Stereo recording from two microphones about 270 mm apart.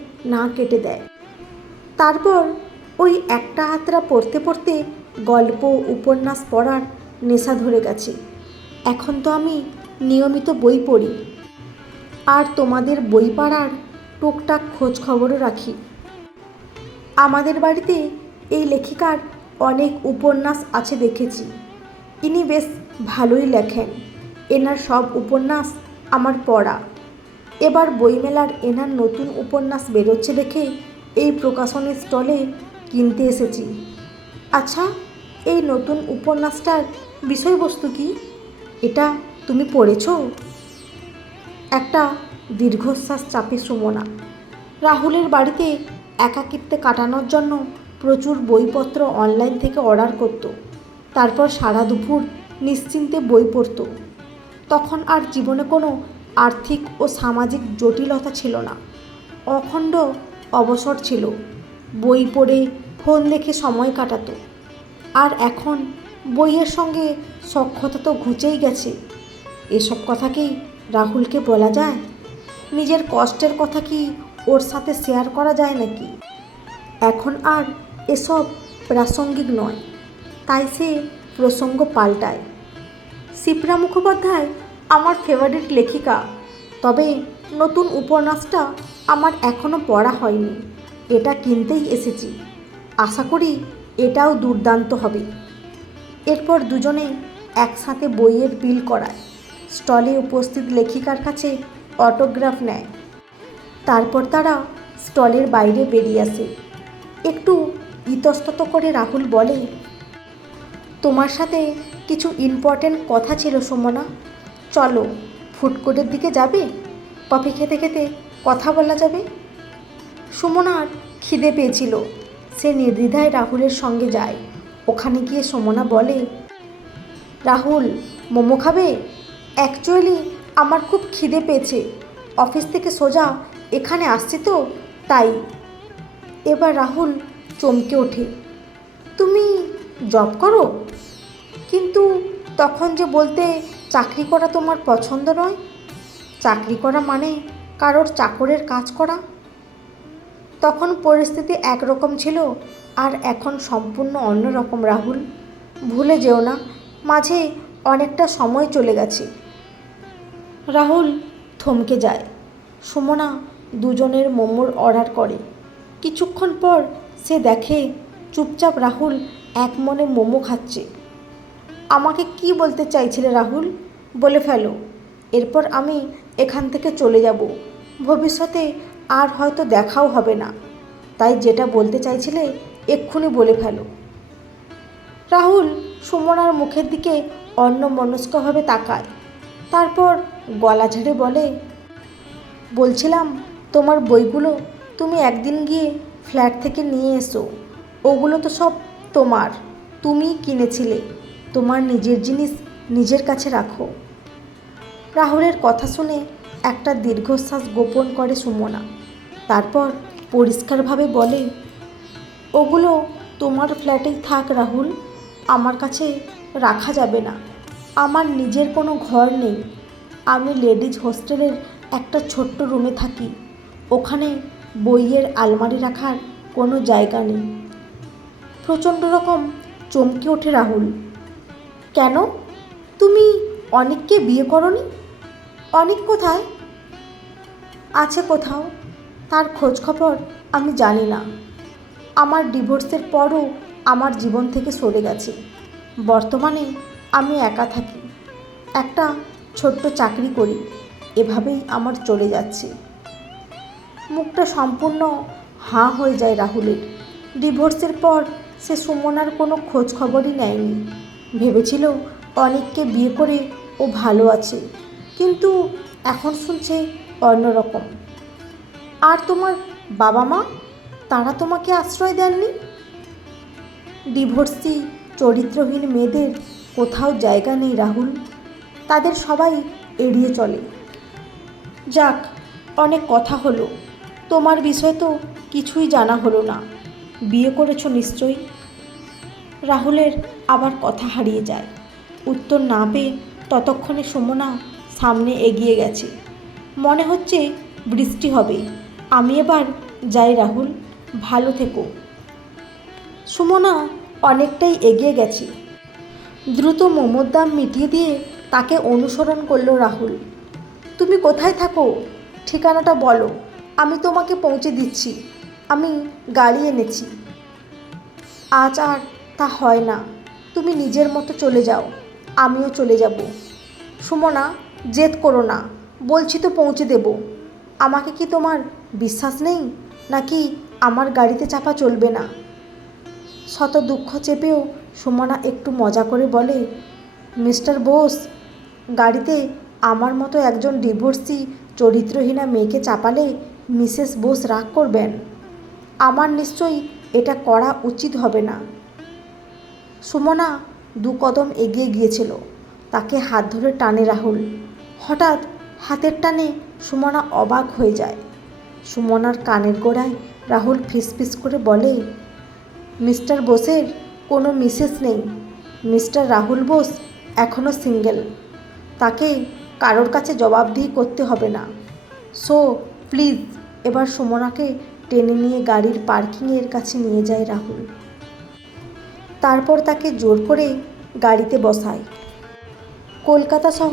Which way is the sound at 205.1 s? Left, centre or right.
Centre.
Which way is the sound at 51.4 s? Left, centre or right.
Centre.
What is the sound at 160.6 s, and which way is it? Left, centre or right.
A woman's voice, centre.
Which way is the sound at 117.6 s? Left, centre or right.
Centre.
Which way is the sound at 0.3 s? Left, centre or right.
Centre.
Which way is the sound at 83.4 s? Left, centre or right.
Centre.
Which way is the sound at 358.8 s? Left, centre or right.
Centre.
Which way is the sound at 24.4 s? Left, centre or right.
Centre.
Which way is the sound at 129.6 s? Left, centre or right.
Centre.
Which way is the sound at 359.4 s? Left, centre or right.
Centre.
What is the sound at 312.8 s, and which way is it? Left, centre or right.
Speech, centre.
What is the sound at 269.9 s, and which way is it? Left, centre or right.
A woman's voice, centre.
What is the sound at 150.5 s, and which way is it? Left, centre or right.
A woman's voice, centre.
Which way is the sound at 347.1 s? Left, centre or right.
Centre.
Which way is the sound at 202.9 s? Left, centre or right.
Centre.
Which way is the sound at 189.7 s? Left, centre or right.
Centre.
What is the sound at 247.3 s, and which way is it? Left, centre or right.
A child's voice, centre.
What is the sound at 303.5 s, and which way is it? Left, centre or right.
A woman's voice, right.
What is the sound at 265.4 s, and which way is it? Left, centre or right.
Speech, centre.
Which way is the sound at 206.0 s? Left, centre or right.
Centre.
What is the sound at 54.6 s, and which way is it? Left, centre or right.
A woman's voice, centre.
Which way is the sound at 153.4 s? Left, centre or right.
Centre.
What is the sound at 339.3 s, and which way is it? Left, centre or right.
A child's voice, centre.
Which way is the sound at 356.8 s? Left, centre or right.
Centre.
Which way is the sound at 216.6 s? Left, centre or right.
Centre.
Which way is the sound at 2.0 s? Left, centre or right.
Centre.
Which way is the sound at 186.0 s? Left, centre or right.
Centre.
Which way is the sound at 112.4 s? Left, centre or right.
Centre.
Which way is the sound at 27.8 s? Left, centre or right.
Centre.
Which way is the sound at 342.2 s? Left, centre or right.
Centre.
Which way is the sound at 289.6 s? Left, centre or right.
Right.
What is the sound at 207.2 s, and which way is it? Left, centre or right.
Speech, centre.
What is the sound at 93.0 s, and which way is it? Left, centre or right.
A woman's voice, centre.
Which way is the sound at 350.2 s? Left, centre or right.
Centre.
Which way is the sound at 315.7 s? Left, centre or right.
Centre.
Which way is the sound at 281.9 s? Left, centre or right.
Right.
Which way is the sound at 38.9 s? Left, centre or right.
Centre.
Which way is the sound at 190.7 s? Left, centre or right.
Centre.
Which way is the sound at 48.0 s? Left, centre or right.
Centre.